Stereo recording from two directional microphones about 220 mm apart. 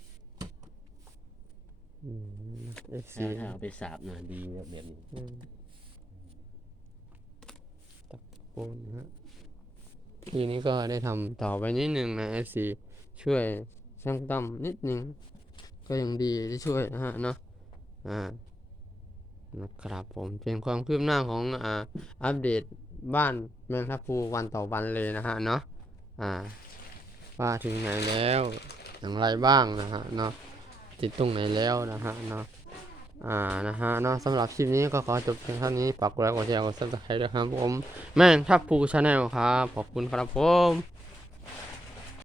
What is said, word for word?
อืมเอฟซี ถ้าเอาไปสาบนะดีแบบนี้ตะโกนฮะทีนี้ก็ได้ทำต่อไปนิดนึงนะ เอฟ ซี ช่วยช่างตั้มนิดนึงก็ยังดีที่ช่วยนะฮะเนาะอ่านะครับผมเป็นความคืบหน้าของอ่าอัปเดตบ้านแมงทับพลูวันต่อวันเลยนะฮะเนาะอ่าว่าถึงไหนแล้วอย่างไรบ้างนะฮะเนาะติดตรงไหนแล้วนะฮะเนาะอ่านะฮะเนาะสำหรับคลิปนี้ก็ขอจบเพียงเท่านี้ฝากกดไลค์กดแชร์กดซับสไครต์ด้วยครับผมแมงทับพลูชาแนลครับขอบคุณครับผม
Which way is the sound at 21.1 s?
Centre (ahead or behind).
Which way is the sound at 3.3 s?
5° left (ahead or behind).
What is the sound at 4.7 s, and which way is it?
Speech, 20° right (ahead or behind).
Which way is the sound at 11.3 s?
5° left (ahead or behind).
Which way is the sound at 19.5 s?
5° right (ahead or behind).